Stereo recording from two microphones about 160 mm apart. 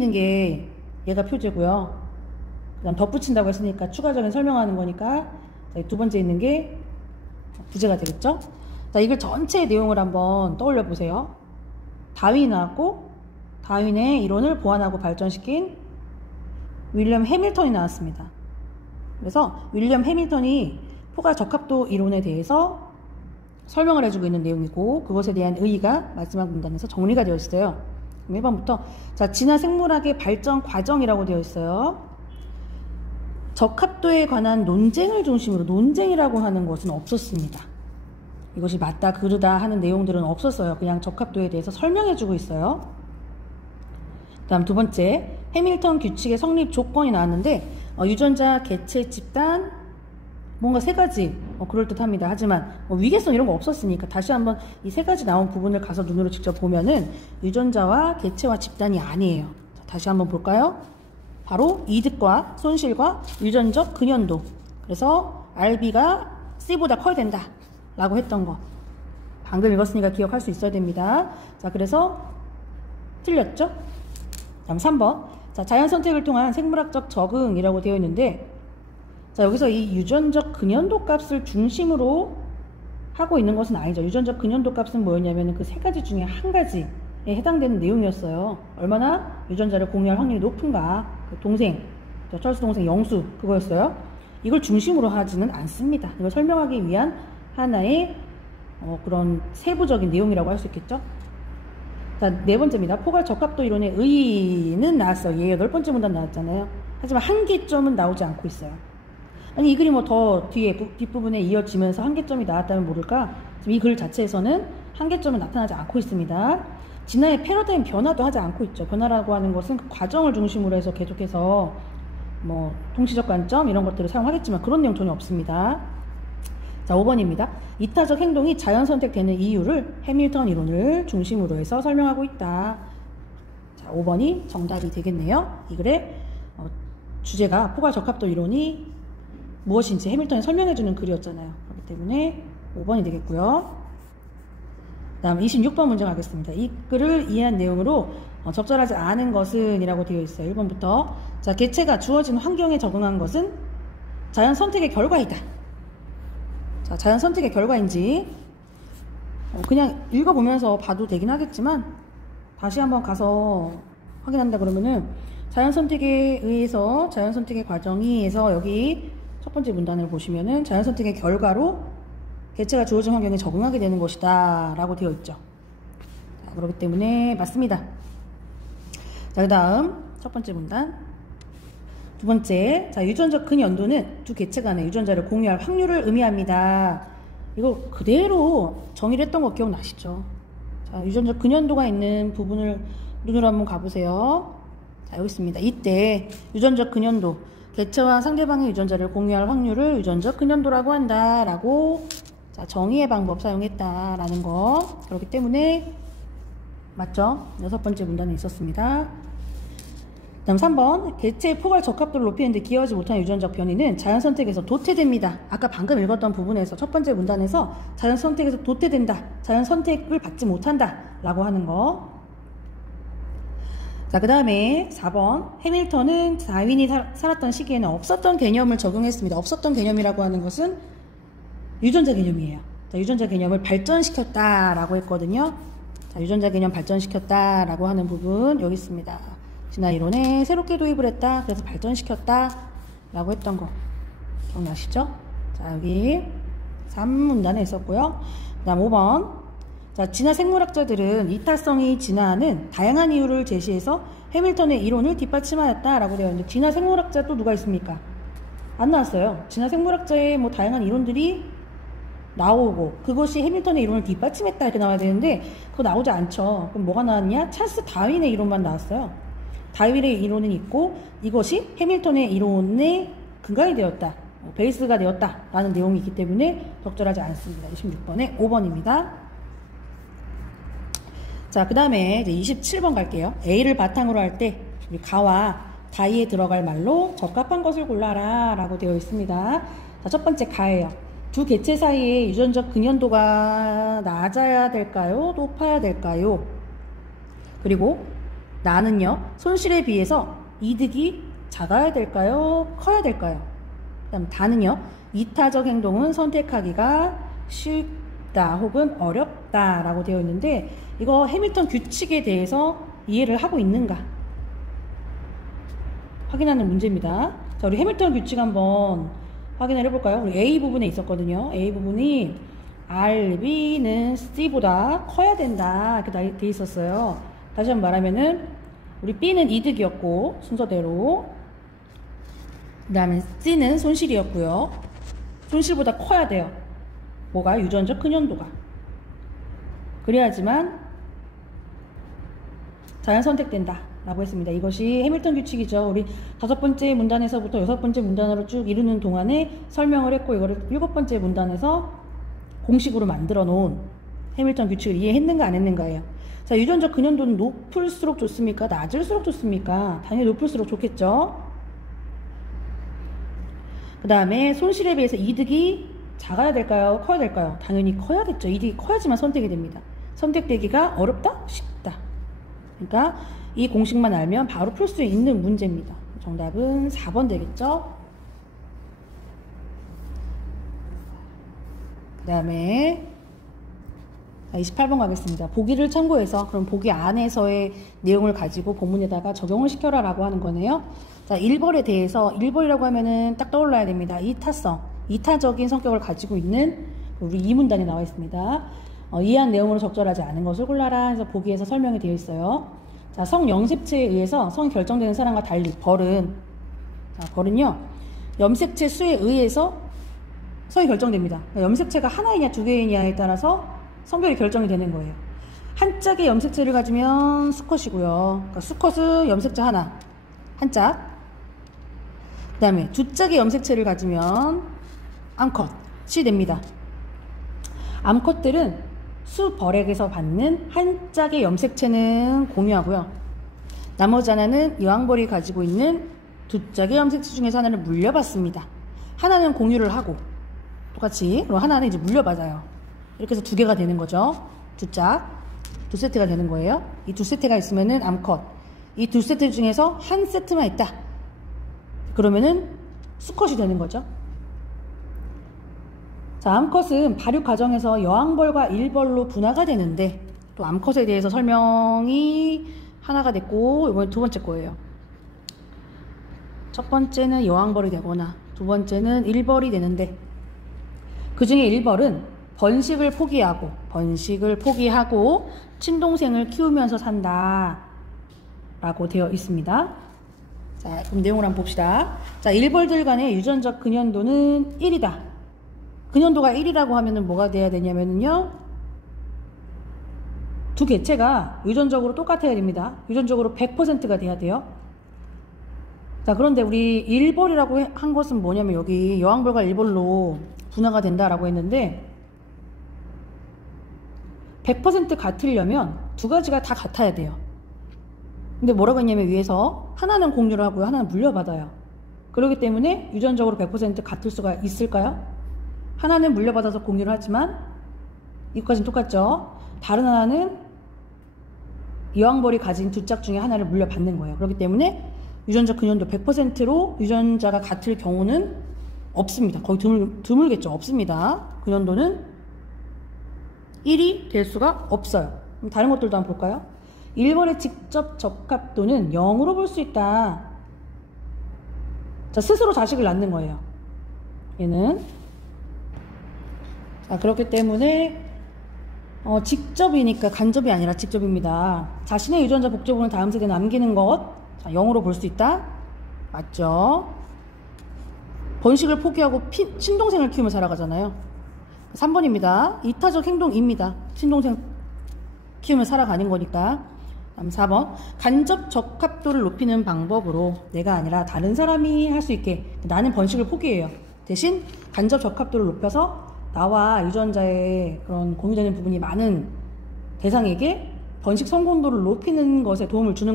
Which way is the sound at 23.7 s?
45° left (ahead or behind).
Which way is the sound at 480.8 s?
50° left (ahead or behind).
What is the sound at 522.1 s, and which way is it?
A woman's voice, 40° left (ahead or behind).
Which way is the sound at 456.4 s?
40° left (ahead or behind).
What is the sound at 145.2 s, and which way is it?
Speech, 50° left (ahead or behind).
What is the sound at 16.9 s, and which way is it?
A woman's voice, 45° left (ahead or behind).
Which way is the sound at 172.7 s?
50° left (ahead or behind).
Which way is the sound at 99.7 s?
40° left (ahead or behind).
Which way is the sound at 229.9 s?
50° left (ahead or behind).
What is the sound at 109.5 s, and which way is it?
A woman's voice, 40° left (ahead or behind).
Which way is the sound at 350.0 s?
40° left (ahead or behind).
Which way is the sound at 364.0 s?
40° left (ahead or behind).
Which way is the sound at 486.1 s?
40° left (ahead or behind).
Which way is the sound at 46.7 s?
40° left (ahead or behind).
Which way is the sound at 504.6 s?
40° left (ahead or behind).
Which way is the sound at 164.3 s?
50° left (ahead or behind).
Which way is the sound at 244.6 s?
45° left (ahead or behind).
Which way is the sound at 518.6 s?
40° left (ahead or behind).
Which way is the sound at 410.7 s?
45° left (ahead or behind).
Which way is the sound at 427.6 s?
40° left (ahead or behind).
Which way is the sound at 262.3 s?
45° left (ahead or behind).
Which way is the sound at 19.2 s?
45° left (ahead or behind).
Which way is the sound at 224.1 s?
50° left (ahead or behind).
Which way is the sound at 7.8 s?
45° left (ahead or behind).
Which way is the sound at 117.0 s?
40° left (ahead or behind).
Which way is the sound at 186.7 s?
45° left (ahead or behind).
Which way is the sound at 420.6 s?
40° left (ahead or behind).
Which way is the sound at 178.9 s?
50° left (ahead or behind).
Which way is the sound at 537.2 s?
40° left (ahead or behind).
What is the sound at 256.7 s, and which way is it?
A woman's voice, 40° left (ahead or behind).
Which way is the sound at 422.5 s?
45° left (ahead or behind).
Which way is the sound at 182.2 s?
50° left (ahead or behind).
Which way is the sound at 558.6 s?
40° left (ahead or behind).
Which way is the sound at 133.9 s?
40° left (ahead or behind).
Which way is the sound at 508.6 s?
40° left (ahead or behind).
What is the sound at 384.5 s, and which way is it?
A woman's voice, 45° left (ahead or behind).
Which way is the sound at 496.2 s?
40° left (ahead or behind).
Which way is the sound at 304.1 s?
45° left (ahead or behind).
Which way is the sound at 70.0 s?
35° left (ahead or behind).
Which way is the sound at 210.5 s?
50° left (ahead or behind).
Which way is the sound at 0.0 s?
40° left (ahead or behind).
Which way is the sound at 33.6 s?
45° left (ahead or behind).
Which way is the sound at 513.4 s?
40° left (ahead or behind).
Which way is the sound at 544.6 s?
40° left (ahead or behind).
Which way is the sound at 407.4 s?
40° left (ahead or behind).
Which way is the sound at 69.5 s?
35° left (ahead or behind).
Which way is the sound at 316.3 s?
35° left (ahead or behind).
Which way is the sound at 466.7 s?
40° left (ahead or behind).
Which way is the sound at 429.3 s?
40° left (ahead or behind).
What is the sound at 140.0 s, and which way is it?
Speech, 45° left (ahead or behind).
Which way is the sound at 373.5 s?
40° left (ahead or behind).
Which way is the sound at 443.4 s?
40° left (ahead or behind).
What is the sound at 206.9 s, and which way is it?
A woman's voice, 45° left (ahead or behind).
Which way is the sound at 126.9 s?
40° left (ahead or behind).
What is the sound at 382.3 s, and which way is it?
A woman's voice, 45° left (ahead or behind).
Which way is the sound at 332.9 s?
45° left (ahead or behind).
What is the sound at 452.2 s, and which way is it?
A woman's voice, 40° left (ahead or behind).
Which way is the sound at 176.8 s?
45° left (ahead or behind).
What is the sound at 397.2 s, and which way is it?
Speech, 40° left (ahead or behind).